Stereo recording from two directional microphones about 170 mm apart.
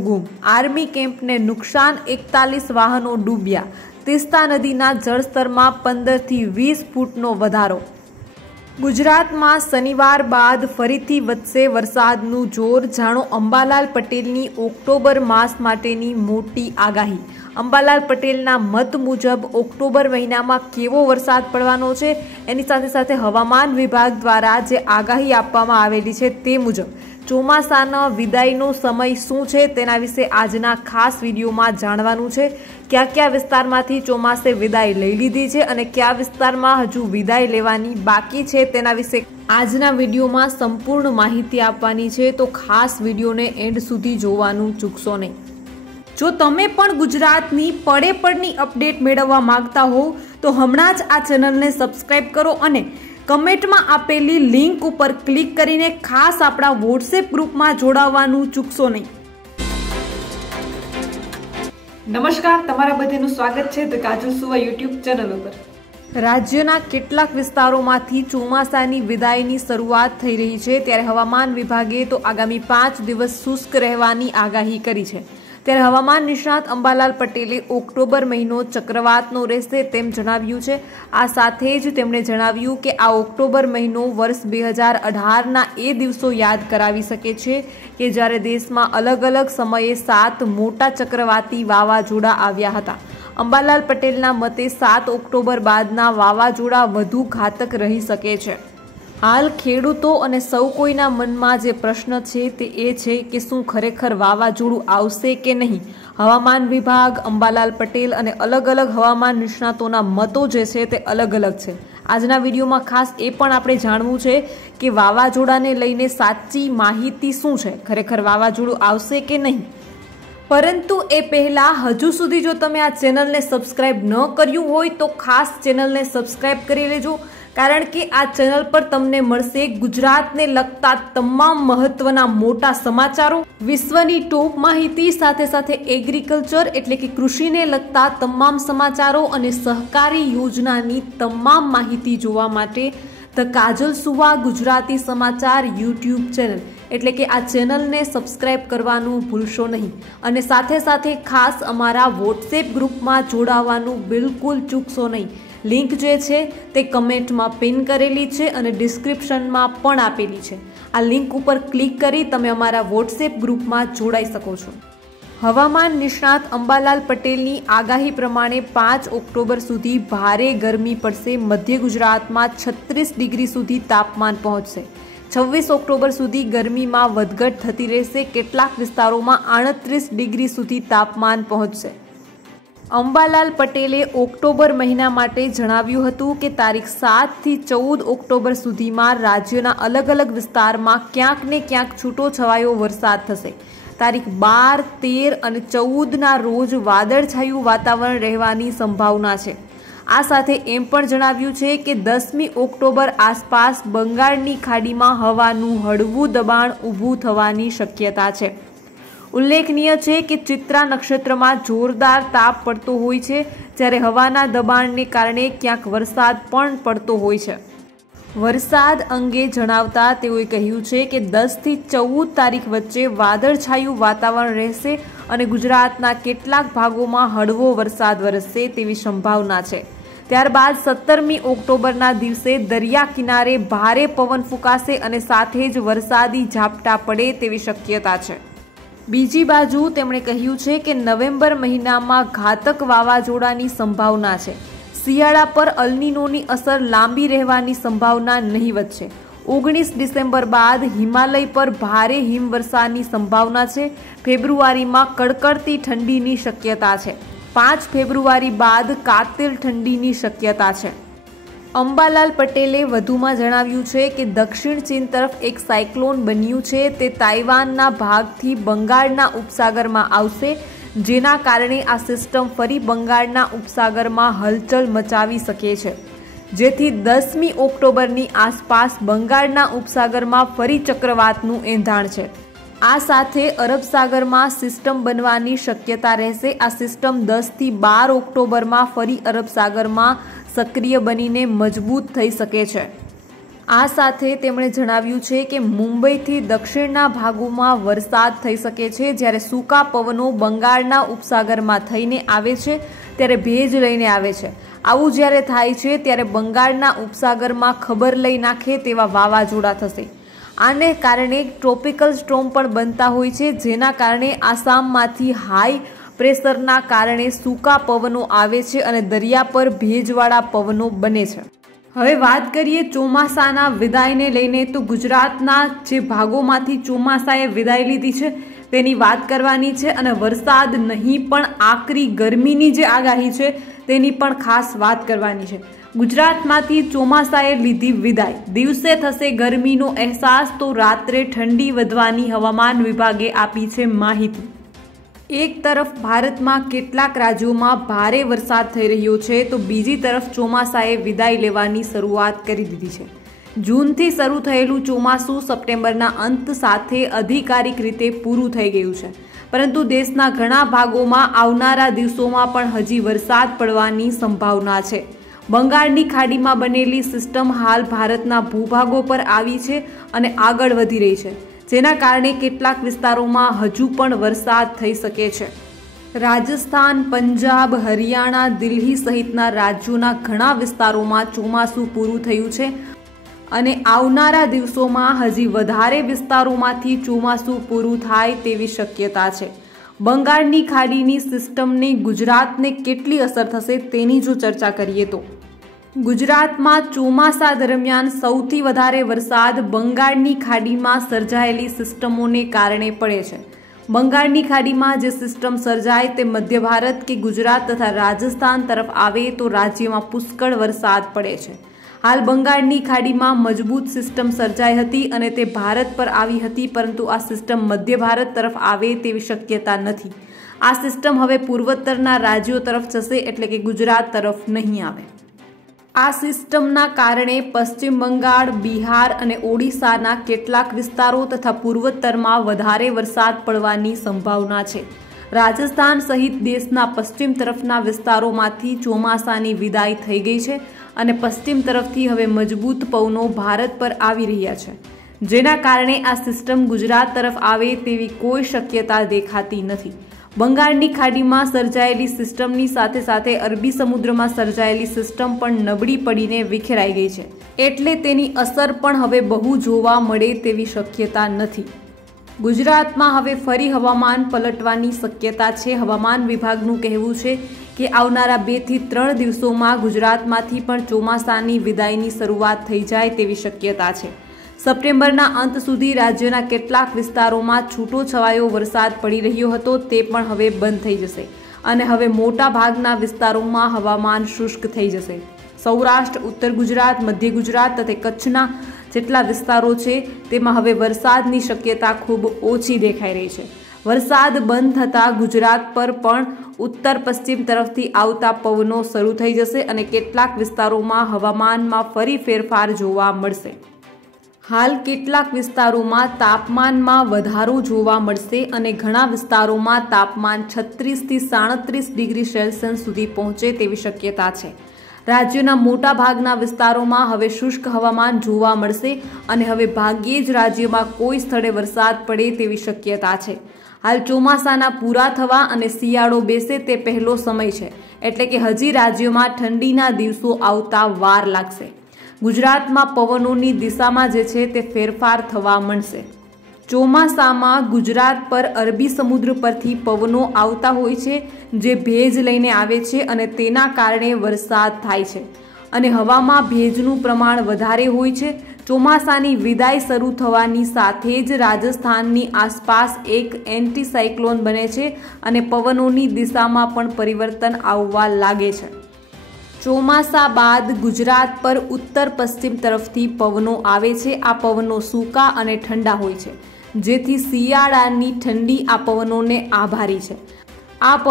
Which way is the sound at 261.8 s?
20° left (ahead or behind).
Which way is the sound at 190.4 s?
20° left (ahead or behind).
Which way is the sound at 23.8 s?
15° left (ahead or behind).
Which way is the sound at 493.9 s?
15° left (ahead or behind).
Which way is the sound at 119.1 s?
25° left (ahead or behind).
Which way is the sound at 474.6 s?
15° left (ahead or behind).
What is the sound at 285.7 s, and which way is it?
A woman's voice, 20° left (ahead or behind).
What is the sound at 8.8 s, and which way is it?
A woman's voice, 15° left (ahead or behind).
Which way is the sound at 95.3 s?
20° left (ahead or behind).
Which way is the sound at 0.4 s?
20° left (ahead or behind).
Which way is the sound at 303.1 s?
10° left (ahead or behind).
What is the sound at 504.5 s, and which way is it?
A woman's voice, 20° left (ahead or behind).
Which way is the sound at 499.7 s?
20° left (ahead or behind).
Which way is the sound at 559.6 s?
15° left (ahead or behind).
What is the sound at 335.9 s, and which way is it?
A woman's voice, 10° left (ahead or behind).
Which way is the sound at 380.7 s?
15° left (ahead or behind).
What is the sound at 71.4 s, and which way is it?
A woman's voice, 20° left (ahead or behind).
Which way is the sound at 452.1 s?
10° left (ahead or behind).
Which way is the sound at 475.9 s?
15° left (ahead or behind).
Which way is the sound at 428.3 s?
20° left (ahead or behind).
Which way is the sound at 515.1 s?
15° left (ahead or behind).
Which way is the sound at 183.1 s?
25° left (ahead or behind).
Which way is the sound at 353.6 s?
10° left (ahead or behind).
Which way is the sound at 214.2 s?
15° left (ahead or behind).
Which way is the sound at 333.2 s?
20° left (ahead or behind).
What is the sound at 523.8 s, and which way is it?
A woman's voice, 15° left (ahead or behind).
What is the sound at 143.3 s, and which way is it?
A woman's voice, 20° left (ahead or behind).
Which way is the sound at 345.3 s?
15° left (ahead or behind).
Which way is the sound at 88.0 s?
10° left (ahead or behind).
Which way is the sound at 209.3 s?
15° left (ahead or behind).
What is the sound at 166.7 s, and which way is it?
A woman's voice, 20° left (ahead or behind).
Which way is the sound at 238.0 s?
25° left (ahead or behind).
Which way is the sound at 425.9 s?
20° left (ahead or behind).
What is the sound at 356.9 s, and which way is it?
A woman's voice, 10° left (ahead or behind).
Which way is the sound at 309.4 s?
20° left (ahead or behind).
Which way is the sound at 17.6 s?
10° left (ahead or behind).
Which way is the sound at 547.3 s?
15° left (ahead or behind).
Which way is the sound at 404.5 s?
15° left (ahead or behind).